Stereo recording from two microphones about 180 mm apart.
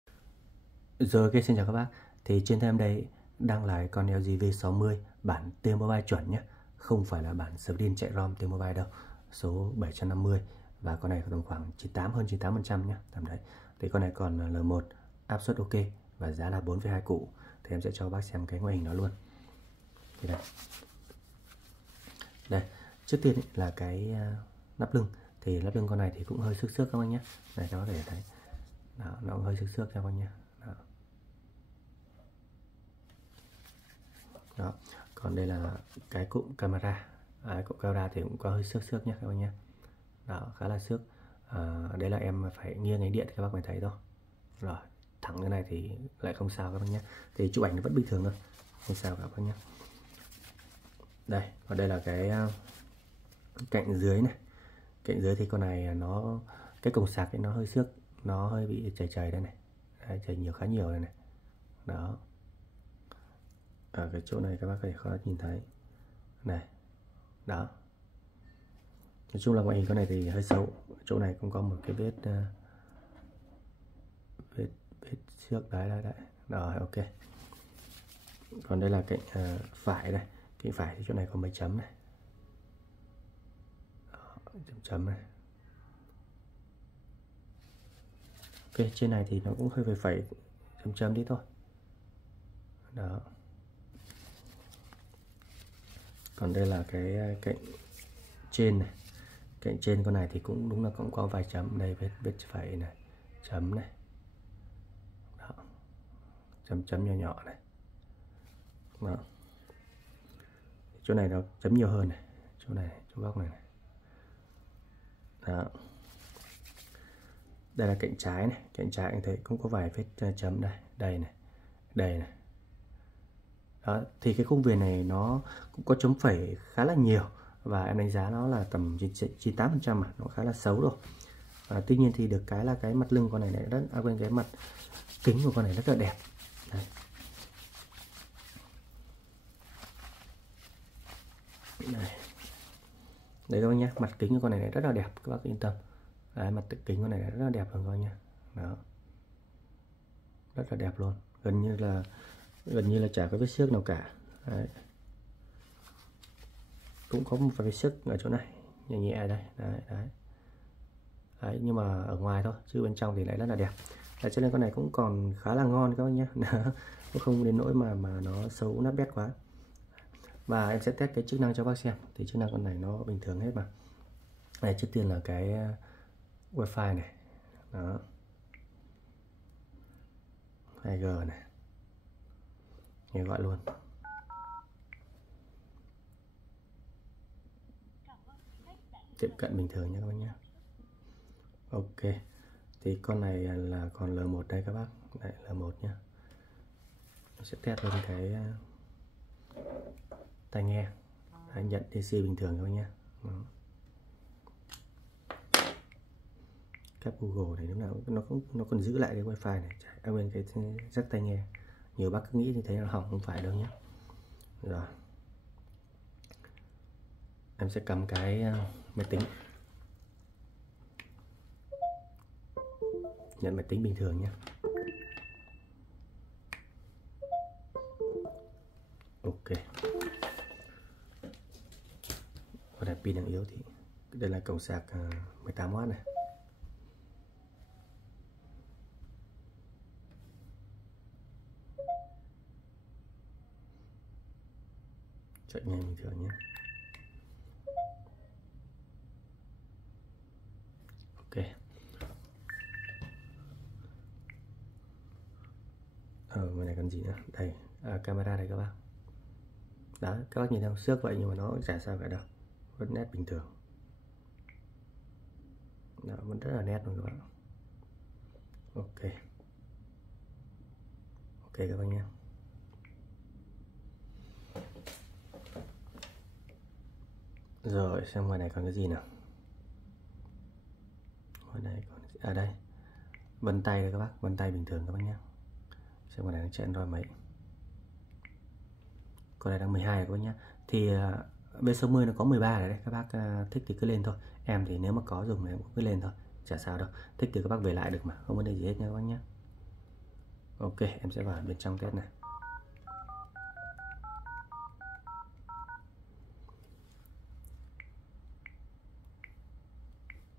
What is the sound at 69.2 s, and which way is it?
Speech, 20° right (ahead or behind).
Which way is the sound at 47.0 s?
15° right (ahead or behind).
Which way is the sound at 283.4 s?
20° right (ahead or behind).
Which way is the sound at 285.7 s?
20° right (ahead or behind).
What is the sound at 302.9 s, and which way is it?
Telephone dialing, 15° right (ahead or behind).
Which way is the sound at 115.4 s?
15° right (ahead or behind).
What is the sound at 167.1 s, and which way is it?
Speech, 20° right (ahead or behind).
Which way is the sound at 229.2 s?
10° left (ahead or behind).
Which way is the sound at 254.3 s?
5° right (ahead or behind).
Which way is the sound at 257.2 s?
15° right (ahead or behind).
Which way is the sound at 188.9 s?
20° right (ahead or behind).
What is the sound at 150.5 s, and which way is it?
Speech, 10° right (ahead or behind).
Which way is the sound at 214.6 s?
15° right (ahead or behind).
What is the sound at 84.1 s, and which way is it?
Whispering, 15° right (ahead or behind).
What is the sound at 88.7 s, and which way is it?
Speech, 25° right (ahead or behind).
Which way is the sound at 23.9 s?
15° right (ahead or behind).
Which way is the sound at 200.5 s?
10° right (ahead or behind).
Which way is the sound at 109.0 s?
20° right (ahead or behind).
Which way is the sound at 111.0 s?
15° right (ahead or behind).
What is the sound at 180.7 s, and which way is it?
Speech, 15° right (ahead or behind).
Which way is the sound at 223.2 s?
10° right (ahead or behind).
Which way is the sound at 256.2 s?
20° right (ahead or behind).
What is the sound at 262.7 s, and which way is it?
Speech, 10° right (ahead or behind).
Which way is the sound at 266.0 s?
15° right (ahead or behind).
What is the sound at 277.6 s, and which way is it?
Speech, 20° right (ahead or behind).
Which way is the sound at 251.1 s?
Centre (ahead or behind).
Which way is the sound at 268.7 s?
15° right (ahead or behind).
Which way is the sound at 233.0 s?
15° right (ahead or behind).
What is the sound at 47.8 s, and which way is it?
Speech, 20° right (ahead or behind).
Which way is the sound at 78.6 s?
20° right (ahead or behind).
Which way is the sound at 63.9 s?
20° right (ahead or behind).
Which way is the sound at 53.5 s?
15° right (ahead or behind).